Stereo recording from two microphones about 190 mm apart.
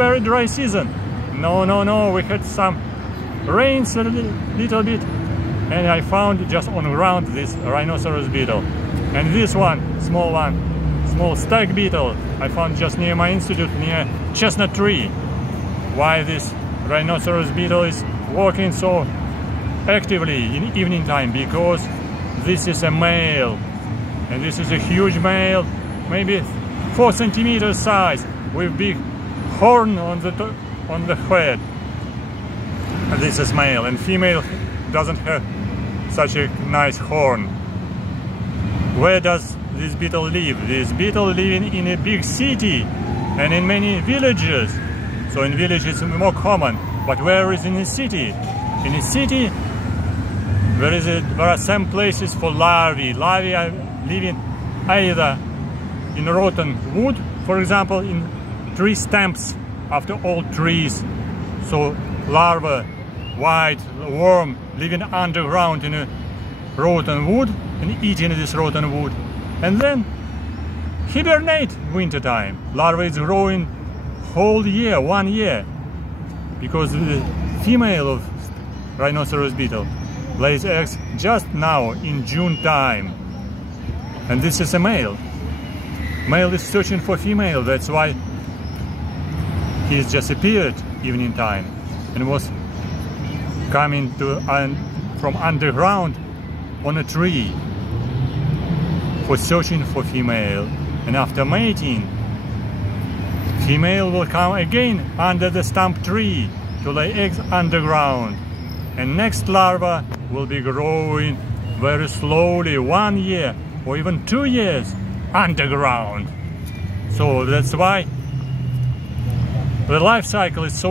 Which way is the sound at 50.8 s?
10° right (ahead or behind).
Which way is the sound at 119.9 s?
10° right (ahead or behind).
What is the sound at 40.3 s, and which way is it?
Speech, 10° right (ahead or behind).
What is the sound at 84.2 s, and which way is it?
Speech, 15° right (ahead or behind).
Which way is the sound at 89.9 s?
15° right (ahead or behind).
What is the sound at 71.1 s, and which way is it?
Speech, 10° right (ahead or behind).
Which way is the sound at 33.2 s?
10° right (ahead or behind).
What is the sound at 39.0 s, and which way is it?
Speech, 10° right (ahead or behind).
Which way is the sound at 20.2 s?
10° right (ahead or behind).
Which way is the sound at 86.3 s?
15° right (ahead or behind).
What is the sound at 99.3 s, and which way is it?
Speech, 15° right (ahead or behind).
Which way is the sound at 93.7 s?
15° right (ahead or behind).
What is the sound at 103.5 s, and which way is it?
Speech, 15° right (ahead or behind).